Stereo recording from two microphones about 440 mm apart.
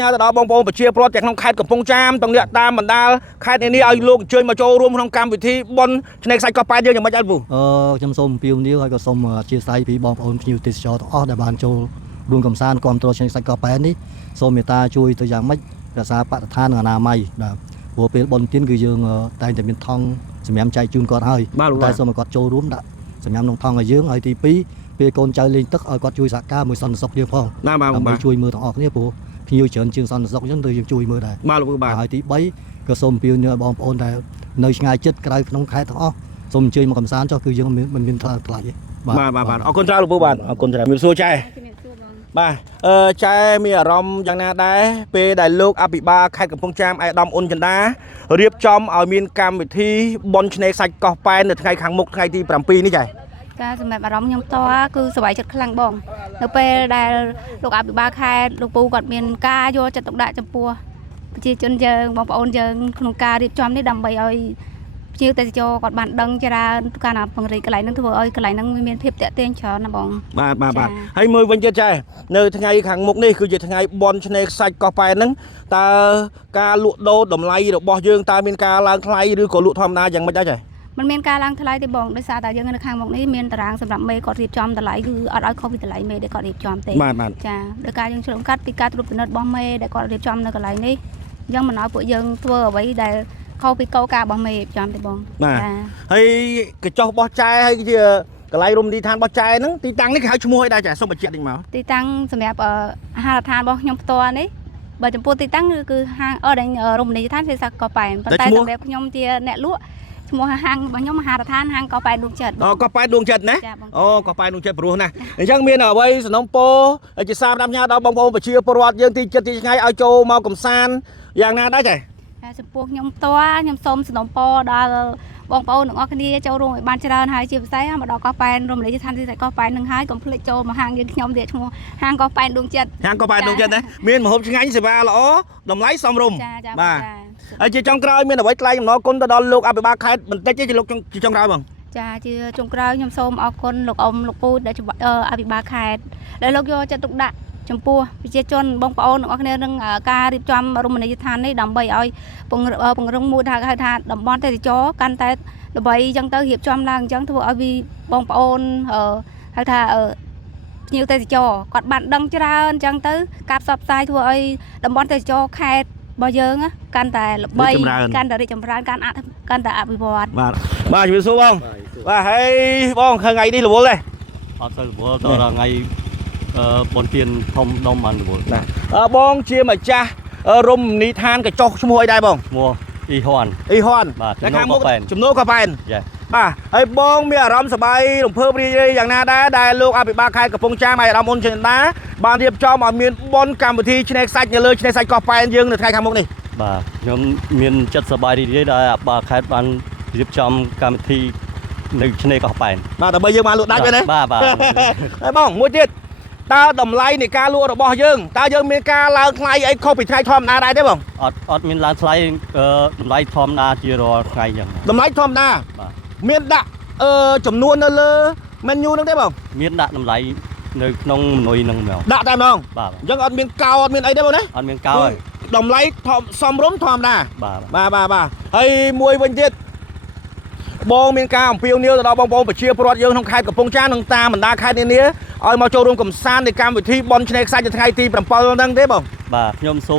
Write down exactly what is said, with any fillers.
đó bông bông và chia pro tại trong khai của phong trang tầng địa tam bản đa khai này đi ai luôn chơi mà choរួមtrong cam vị thi bon này sai cópai nhưng mà chơi vụ ờ trong sông piêu níu hay có sông chia sai vì bông bông nhiều tiền cho ở đại bàn châu luôn cầm san còn tôi sai cópai ní sông người ta chui từ dạng mấy là xa bạn than ở nào mày là bộ phim bon tiến cứ dương tay để miền thong xem em chạy chun con hơi tay xong mà còn châu đúng đã xem em nông thong ở dưới hơi thì pí về con chơi lên tức ở con chui sạc ca mười sân sọc điêu phong mà chui mưa thọ này bố nhiều chuyện trường sân sọc giống từ những chui mưa này ba lục bà hơi tí bấy cái sông piêu như bom ôn này nơi ngay chết cái nông khai thọ sông chơi mà cầm sán cho cứ dương mình mình thở lại bà bà bà ở con trai lục bạn ở con trai mình xua trai bà trai mi ở rom giang na đá pe đại lục áp bị ba khai cầm phong trang ai đom ôn chân đá riệp trong ở miền cam vị thi bon này sạch cỏ pen được ngày kháng mục ngày thì làm piនេះចៃការសម្រាប់អារម្មណ៍ខ្ញុំតគឺសប្បាយចិត្តខ្លាំងបងនៅពេលដែលលោកអភិបាលខេត្តលោកពូគាត់មានការយកចិត្តទុកដាក់ចំពោះប្រជាជនយើងបងប្អូនយើងក្នុងការរៀបចំនេះដើម្បីឲ្យជាវទេសចរគាត់បានដឹងច្រើនការណាពង្រីកកន្លែងហ្នឹងធ្វើឲ្យកន្លែងហ្នឹងមានភាពតាក់ទាញច្រើនណាបងបាទបាទបាទហើយមើលវិញទៀតចែនៅថ្ងៃខាងមុខនេះគឺជាថ្ងៃបនឆ្នេរខ្សាច់កោះប៉ែនហ្នឹងតើការលក់ដូរតម្លៃរបស់យើងតើមានការឡើងថ្លៃឬក៏លក់ធម្មតាយ៉ាងម៉េចដែរចែมันមានការឡើងថ្លៃទេបងដោយសារតែយើងនៅខាងមុខនេះមានតារាងសម្រាប់មេគាត់រៀបចំតម្លៃគឺអត់ឲ្យខុសពីតម្លៃមេដែលគាត់រៀបចំទេចាដោយការយើងឆ្លងកាត់ពីការត្រួតពិនិត្យរបស់មេដែលគាត់រៀបចំនៅកន្លែងនេះអញ្ចឹងមិនឲ្យពួកយើងធ្វើអ្វីដែលខុសពីកលការរបស់មេរៀបចំទេបងចាហើយកញ្ចុះបោះចែហើយកន្លែងរមណីយដ្ឋានបោះចែហ្នឹងទីតាំងនេះគេហៅឈ្មោះអីដែរចាសូមបញ្ជាក់តិចមកទីតាំងសម្រាប់អាហារដ្ឋានរបស់ខ្ញុំផ្ទាល់នេះបើចំពោះទីតាំងគឺហាងអឺរមណីយដ្ឋានសេសាកោប៉ែនប៉ុន្តែសម្រាប់ខ្ញុំជាអ្នកលក់ឈ្មោះហាងរបស់ខ្ញុំមហារដ្ឋានហាងកោប៉ែនដួងចិត្តអូកោប៉ែនដួងចិត្តណាអូកោប៉ែនដួងចិត្តព្រោះណាអញ្ចឹងមានអ្វីសំណុំពោជាសារតាមញ៉ាដល់បងប្អូនប្រជាពលរដ្ឋយើងទីចិត្តទីឆ្ងាយឲ្យចូលមកកំសាន្តយ៉ាងណាដែរចាចំពោះខ្ញុំផ្ទាល់ខ្ញុំសូមសំណូមពរដល់បងប្អូនទាំងអស់គ្នាចូលរួមឲ្យបានច្រើនហើយជាពិសេសមកដល់កោះប៉ែនរមណីយដ្ឋានទីកោះប៉ែននឹងហើយកុំភ្លេចចូលមកហាងយើងខ្ញុំទៀតឈ្មោះហាងកោះប៉ែនដួងចិត្តហាងកោះប៉ែនដួងចិត្តណាមានម្ហូបឆ្ងាញ់សេវាល្អតម្លៃសមរម្យបាទហើយជាចុងក្រោយមានអ្វីថ្លែងអំណរគុណទៅដល់លោកអភិបាលខេត្តបន្តិចទេលោកជាចុងក្រោយបងចាជាចុងក្រោយខ្ញុំសូមអរគុណលោកអ៊ំលោកពូដែលអភិបាលខេត្តដែលលោកយកចិត្តទុកដាក់ចំពោះប្រជាជនបងប្អូនទាំងអស់គ្នានឹងការរៀបចំរមណីយដ្ឋាននេះដើម្បីឲ្យពង្រឹងមូលហេតុហៅថាតំបន់ទេសចរកាន់តែល្បីអញ្ចឹងទៅរៀបចំឡើងអញ្ចឹងធ្វើឲ្យបងប្អូនហៅថាភ្ញៀវទេសចរគាត់បានដឹងច្រើនអញ្ចឹងទៅការផ្សព្វផ្សាយធ្វើឲ្យតំបន់ទេសចរខេត្តរបស់យើងកាន់តែល្បីកាន់តែរីកចម្រើនកាន់កាន់តែអភិវឌ្ឍបាទបាទជំរាបសួរបងបាទហើយបងថ្ងៃនេះរវល់ទេអត់ទៅរវល់ដល់ថ្ងៃបនទៀនធំដុំបានរវល់ណាបងជាម្ចាស់រមណីយដ្ឋានកញ្ចុះឈ្មោះអីដែរបងឈ្មោះអ៊ីហ៊ុនអ៊ីហ៊ុនបាទខាងមុខជំនួសកោះប៉ែនបាទហើយបងមានអារម្មណ៍សប្បាយរំភើបរីករាយយ៉ាងណាដែរដែលលោកអភិបាលខេត្តកំពង់ចាមអាយដាមអ៊ុនចិនដាបានរៀបចំឲ្យមានបុណ្យកម្មវិធីឆ្នេរខ្សាច់នៅលើឆ្នេរខ្សាច់កោះប៉ែនយើងនៅថ្ងៃខាងមុខនេះបាទខ្ញុំមានចិត្តសប្បាយរីករាយដែលអភិបាលខេត្តបានរៀបចំកម្មវិធីនៅឆ្នេរកោះប៉ែនបាទដើម្បីយើងបានលក់ដាច់វិញណាបាទបាទហើយបងមួយទៀតតើតម្លៃនៃការលក់របស់យើងតើយើងមានការឡើងថ្លៃអីខុសពីថ្ងៃធម្មតាដែរទេបងអត់អត់មានឡើងថ្លៃតម្លៃធម្មតាជារាល់ថ្ងៃចឹងតម្លៃធម្មតាបាទមានដាក់អឺចំនួននៅលើ menu ហ្នឹងទេបងមានដាក់តម្លៃនៅក្នុងមនុយហ្នឹងហ្មងដាក់តែហ្មងបាទអញ្ចឹងអត់មានកោអត់មានអីទេបងណាអត់មានកោទេតម្លៃសមរម្យធម្មតាបាទបាទបាទហើយមួយវិញទៀតបងមានការអំពាវនាវទៅដល់បងប្អូនប្រជាពលរដ្ឋយើងក្នុងខេត្តកំពង់ចាមនិងតាមបណ្ដាខេត្តនានាឲ្យមកចូលរួមកំសាន្តនៃកម្មវិធីបុណ្យឆ្នេរខ្សាច់នៅថ្ងៃទីbảyហ្នឹងទេបងបាទខ្ញុំសូម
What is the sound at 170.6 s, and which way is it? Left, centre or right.
Speech, centre.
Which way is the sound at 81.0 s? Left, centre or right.
Right.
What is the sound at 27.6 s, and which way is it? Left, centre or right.
Speech, left.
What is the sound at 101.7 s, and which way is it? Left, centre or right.
Speech, right.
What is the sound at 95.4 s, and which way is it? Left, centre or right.
Speech, left.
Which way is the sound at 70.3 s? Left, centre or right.
Left.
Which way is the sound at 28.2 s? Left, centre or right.
Right.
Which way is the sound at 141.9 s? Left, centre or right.
Right.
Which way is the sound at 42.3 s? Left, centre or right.
Centre.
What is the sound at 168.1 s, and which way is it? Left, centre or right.
Speech, right.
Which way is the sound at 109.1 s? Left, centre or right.
Right.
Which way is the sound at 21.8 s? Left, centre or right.
Right.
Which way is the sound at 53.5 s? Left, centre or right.
Right.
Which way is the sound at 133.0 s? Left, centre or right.
Left.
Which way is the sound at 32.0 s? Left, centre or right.
Right.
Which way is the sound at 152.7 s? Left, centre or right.
Right.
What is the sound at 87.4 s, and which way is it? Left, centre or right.
A woman's voice, right.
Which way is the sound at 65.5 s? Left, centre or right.
Right.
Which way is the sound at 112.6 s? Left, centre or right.
Left.